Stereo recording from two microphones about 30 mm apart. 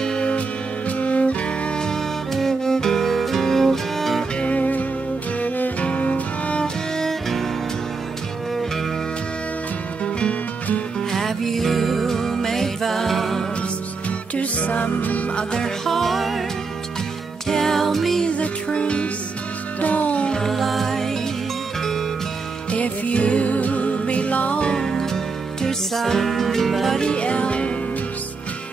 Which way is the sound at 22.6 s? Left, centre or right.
Left.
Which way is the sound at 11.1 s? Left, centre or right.
Centre.